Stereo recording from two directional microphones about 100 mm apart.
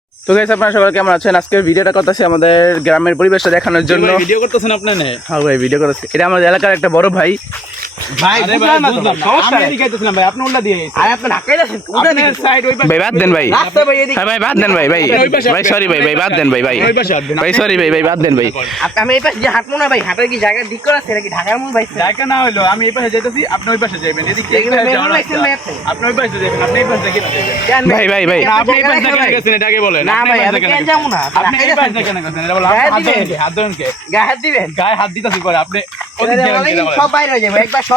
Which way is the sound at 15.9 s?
Centre (ahead or behind).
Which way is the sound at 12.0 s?
35° left (ahead or behind).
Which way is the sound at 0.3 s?
10° left (ahead or behind).